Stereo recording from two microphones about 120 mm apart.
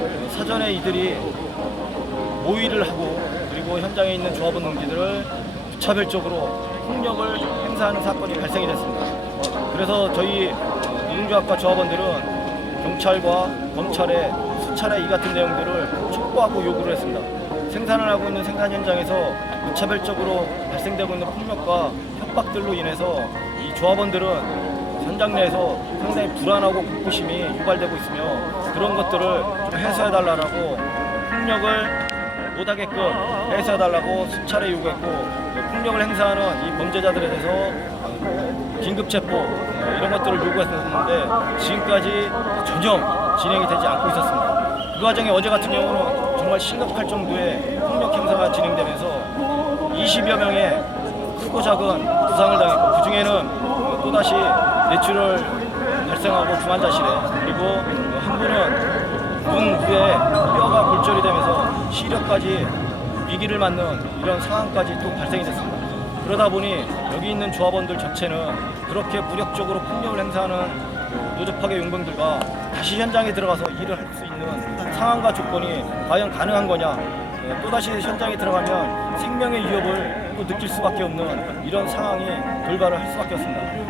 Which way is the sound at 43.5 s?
10° right (ahead or behind).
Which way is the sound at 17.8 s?
10° right (ahead or behind).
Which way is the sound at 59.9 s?
10° right (ahead or behind).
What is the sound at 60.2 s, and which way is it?
Speech, 25° right (ahead or behind).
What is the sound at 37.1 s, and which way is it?
Speech, 15° right (ahead or behind).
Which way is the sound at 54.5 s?
25° right (ahead or behind).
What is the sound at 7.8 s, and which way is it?
Speech, 5° right (ahead or behind).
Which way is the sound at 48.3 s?
5° right (ahead or behind).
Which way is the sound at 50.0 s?
5° right (ahead or behind).